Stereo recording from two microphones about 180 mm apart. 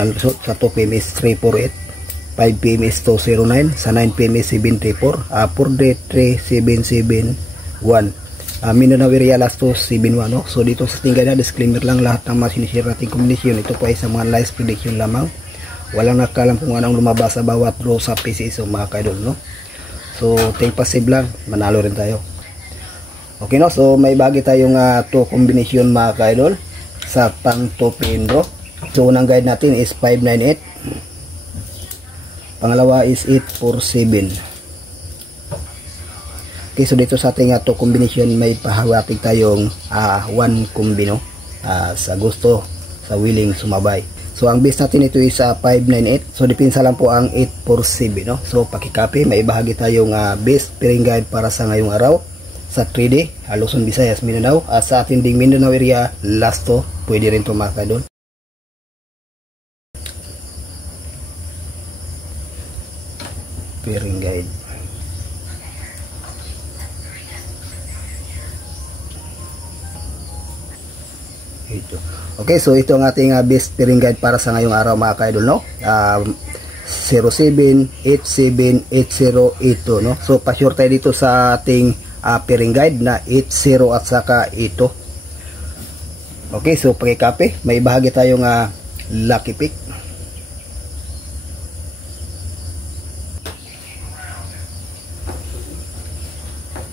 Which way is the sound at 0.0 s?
15° right (ahead or behind).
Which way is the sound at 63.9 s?
25° right (ahead or behind).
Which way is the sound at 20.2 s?
Centre (ahead or behind).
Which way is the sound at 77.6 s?
25° right (ahead or behind).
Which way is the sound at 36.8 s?
25° right (ahead or behind).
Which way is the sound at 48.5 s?
5° right (ahead or behind).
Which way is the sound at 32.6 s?
30° right (ahead or behind).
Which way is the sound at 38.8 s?
20° right (ahead or behind).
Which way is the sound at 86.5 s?
5° right (ahead or behind).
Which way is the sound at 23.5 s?
10° right (ahead or behind).